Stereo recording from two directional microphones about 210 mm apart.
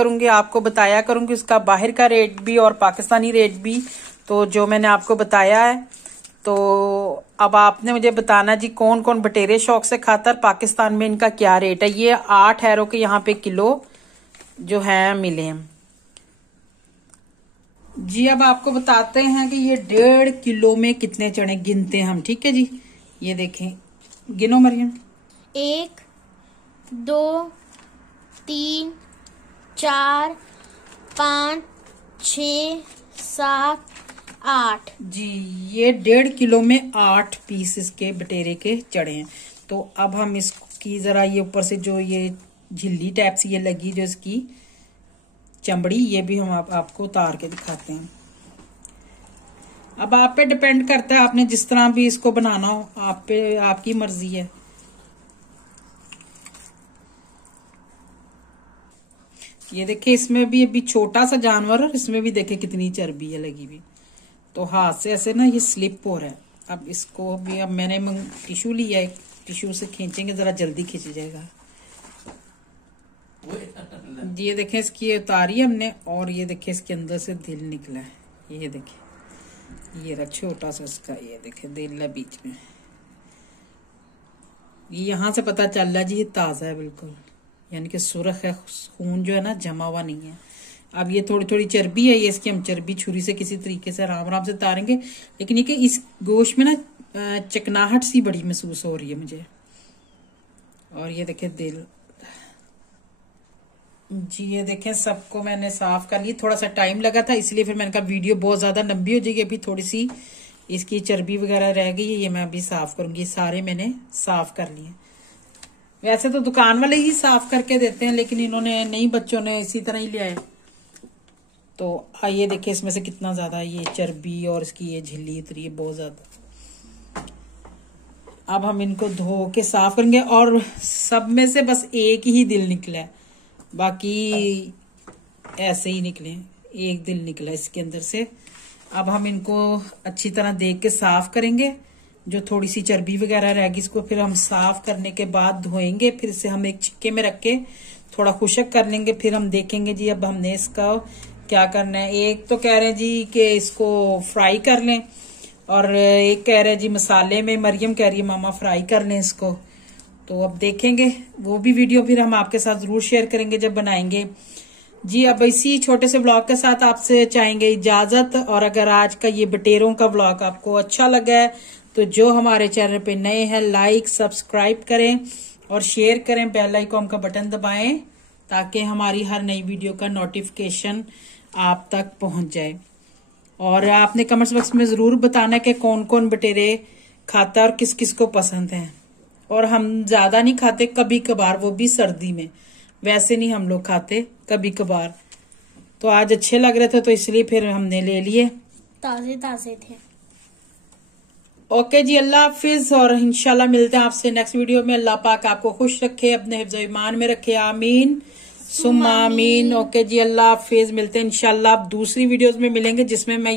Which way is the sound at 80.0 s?
50° left (ahead or behind).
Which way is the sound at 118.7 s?
30° left (ahead or behind).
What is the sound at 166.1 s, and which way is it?
Speech, 40° left (ahead or behind).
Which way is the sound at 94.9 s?
50° left (ahead or behind).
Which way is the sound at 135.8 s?
30° left (ahead or behind).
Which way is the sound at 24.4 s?
45° left (ahead or behind).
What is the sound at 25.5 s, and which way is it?
A woman's voice, centre (ahead or behind).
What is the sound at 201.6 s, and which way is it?
Speech, 35° left (ahead or behind).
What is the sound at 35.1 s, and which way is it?
Speech, 45° left (ahead or behind).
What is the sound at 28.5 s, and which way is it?
A woman's voice, centre (ahead or behind).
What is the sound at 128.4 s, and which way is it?
Speech, 30° left (ahead or behind).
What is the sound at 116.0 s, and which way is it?
A woman's voice, 35° left (ahead or behind).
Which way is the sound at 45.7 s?
45° left (ahead or behind).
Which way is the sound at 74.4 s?
50° left (ahead or behind).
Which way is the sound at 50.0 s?
40° left (ahead or behind).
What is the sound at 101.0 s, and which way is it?
Speech, 45° left (ahead or behind).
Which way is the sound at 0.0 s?
Centre (ahead or behind).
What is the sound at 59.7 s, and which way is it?
Speech, 50° left (ahead or behind).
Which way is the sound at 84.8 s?
50° left (ahead or behind).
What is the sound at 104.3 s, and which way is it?
Speech, 55° left (ahead or behind).